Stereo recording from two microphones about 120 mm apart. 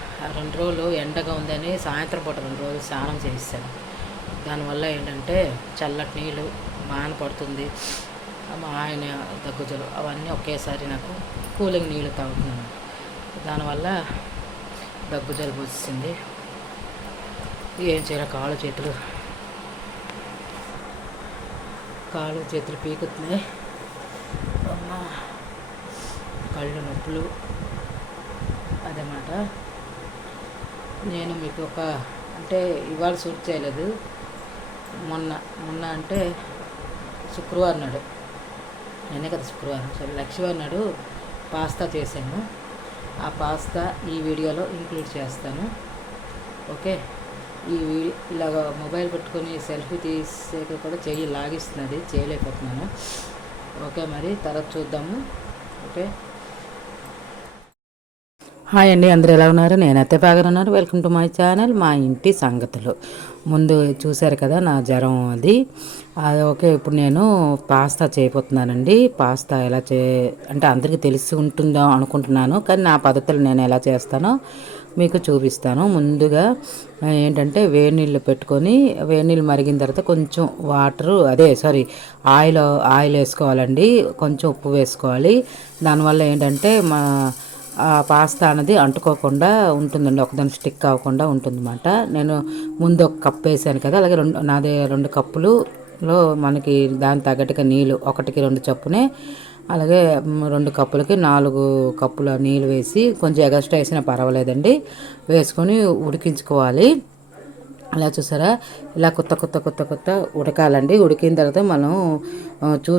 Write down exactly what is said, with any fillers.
రెండు రోజులు ఎండగా ఉందని సాయంత్రం పూట రెండు రోజులు స్నానం చేయిస్తాను. దానివల్ల ఏంటంటే చల్లటి నీళ్ళు మాన పడుతుంది, మా ఆయన దగ్గుజలు అవన్నీ ఒకేసారి నాకు కూలింగ్ నీళ్ళు తాగుతున్నాను. దానివల్ల దగ్గు జలుబు వచ్చింది. ఏం చేయాలి, కాళ్ళు చేతులు కాళ్ళు చేతులు పీకుతున్నాయి, కళ్ళు నొప్పులు అదన్నమాట. నేను మీకు ఒక అంటే ఇవాళ షూట్ చేయలేదు, మొన్న మొన్న అంటే శుక్రవారం నాడు, నేనే కదా శుక్రవారం సరే లక్ష్మీవారం నాడు పాస్తా చేశాను. ఆ పాస్తా ఈ వీడియోలో ఇంక్లూడ్ చేస్తాను. ఓకే, ఈ వీడియో ఇలాగ మొబైల్ పెట్టుకొని సెల్ఫీ తీసేక కూడా చెయ్యి లాగిస్తున్నది, చేయలేకపోతున్నాను. ఓకే, మరి తర్వాత చూద్దాము. ఓకే, హాయ్ అండి, అందరూ ఎలా ఉన్నారు? నేనైతే బాగా ఉన్నారు. వెల్కమ్ టు మై ఛానల్ మా ఇంటి సంగతులు. ముందు చూశారు కదా నా జ్వరం అది అది ఓకే. ఇప్పుడు నేను పాస్తా చేయబోతున్నానండి. పాస్తా ఎలా చే అంటే అందరికీ తెలిసి ఉంటుందో అనుకుంటున్నాను, కానీ నా పద్ధతులు నేను ఎలా చేస్తానో మీకు చూపిస్తాను. ముందుగా ఏంటంటే వేడి నీళ్ళు పెట్టుకొని వేడి నీళ్ళు మరిగిన తర్వాత కొంచెం వాటరు అదే సారీ ఆయిల్ ఆయిల్ వేసుకోవాలండి, కొంచెం ఉప్పు వేసుకోవాలి. దానివల్ల ఏంటంటే మా పాస్తా అనేది అంటుకోకుండా ఉంటుందండి, ఒకదాని స్టిక్ అవ్వకుండా ఉంటుందన్నమాట. నేను ముందు ఒక కప్పు వేసాను కదా, అలాగే రెండు నాదే రెండు కప్పులులో మనకి దాని తగ్గట్టుగా నీళ్ళు ఒకటికి రెండు చప్పునే, అలాగే రెండు కప్పులకి నాలుగు కప్పుల నీళ్ళు వేసి కొంచెం ఎగస్ట్రా వేసినా పర్వాలేదండి, వేసుకొని ఉడికించుకోవాలి. అలా చూసారా, ఇలా కొత్త కొత్త కొత్త కొత్త ఉడకాలండి. ఉడికిన తర్వాత మనం చూ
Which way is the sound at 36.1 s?
Centre (ahead or behind).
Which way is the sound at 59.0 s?
90° right.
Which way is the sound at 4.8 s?
Centre (ahead or behind).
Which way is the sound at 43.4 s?
5° left (ahead or behind).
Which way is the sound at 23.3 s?
10° left (ahead or behind).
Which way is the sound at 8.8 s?
Centre (ahead or behind).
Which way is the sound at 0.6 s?
5° left (ahead or behind).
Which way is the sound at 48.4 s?
5° left (ahead or behind).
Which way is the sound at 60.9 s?
50° right (ahead or behind).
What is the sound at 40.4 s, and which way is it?
Speech, centre (ahead or behind).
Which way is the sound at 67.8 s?
60° right (ahead or behind).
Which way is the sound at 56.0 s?
5° left (ahead or behind).